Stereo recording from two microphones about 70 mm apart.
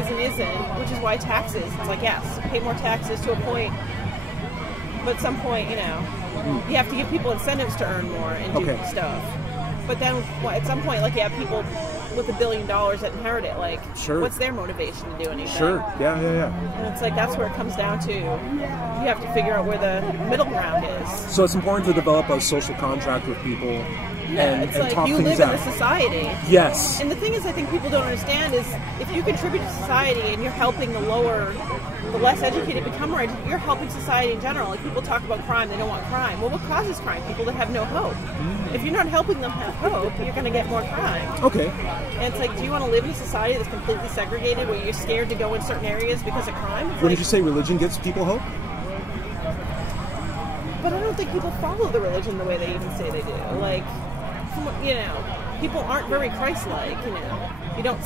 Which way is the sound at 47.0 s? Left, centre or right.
Left.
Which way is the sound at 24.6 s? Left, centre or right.
Right.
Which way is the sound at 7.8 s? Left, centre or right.
Right.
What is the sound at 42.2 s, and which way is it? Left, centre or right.
Speech, right.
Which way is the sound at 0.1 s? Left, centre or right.
Right.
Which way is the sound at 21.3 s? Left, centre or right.
Left.